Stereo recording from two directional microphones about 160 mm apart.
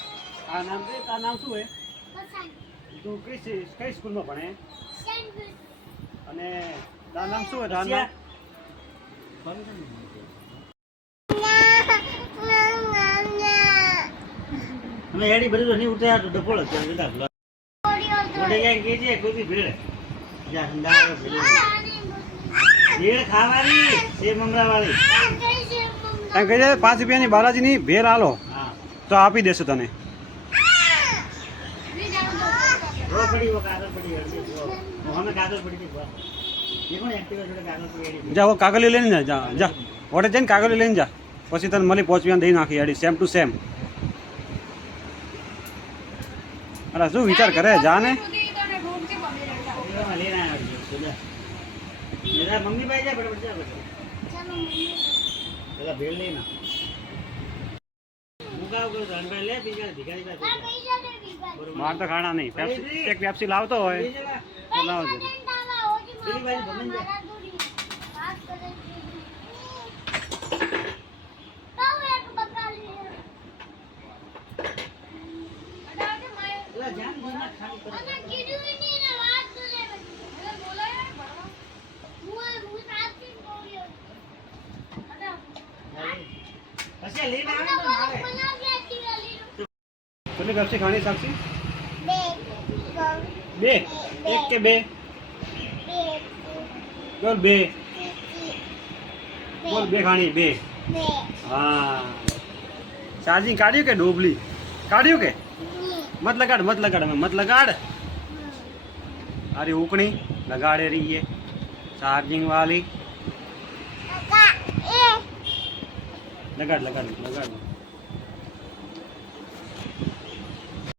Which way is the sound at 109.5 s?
20° right (ahead or behind).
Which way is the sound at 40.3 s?
5° right (ahead or behind).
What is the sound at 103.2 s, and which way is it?
Speech, 20° right (ahead or behind).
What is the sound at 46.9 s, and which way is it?
A man's voice, centre (ahead or behind).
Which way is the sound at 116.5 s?
50° right (ahead or behind).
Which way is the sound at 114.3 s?
20° left (ahead or behind).